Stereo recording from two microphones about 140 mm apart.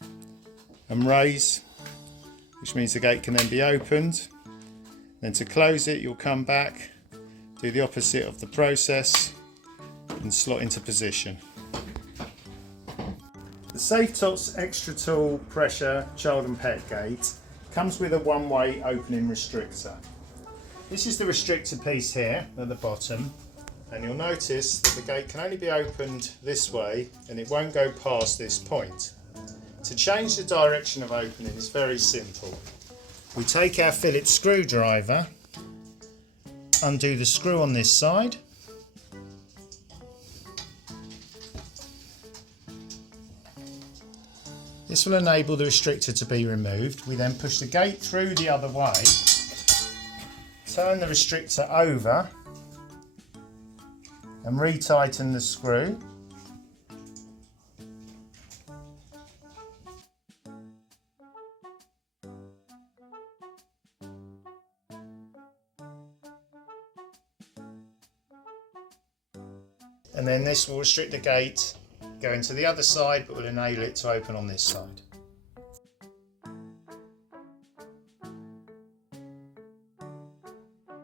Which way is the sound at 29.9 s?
15° left (ahead or behind).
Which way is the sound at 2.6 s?
55° left (ahead or behind).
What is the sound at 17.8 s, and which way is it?
Speech, 25° left (ahead or behind).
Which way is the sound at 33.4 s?
45° left (ahead or behind).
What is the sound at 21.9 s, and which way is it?
Speech, 30° left (ahead or behind).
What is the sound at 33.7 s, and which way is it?
Speech, 65° left (ahead or behind).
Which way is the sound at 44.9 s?
45° left (ahead or behind).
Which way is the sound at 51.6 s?
40° left (ahead or behind).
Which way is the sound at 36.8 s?
55° left (ahead or behind).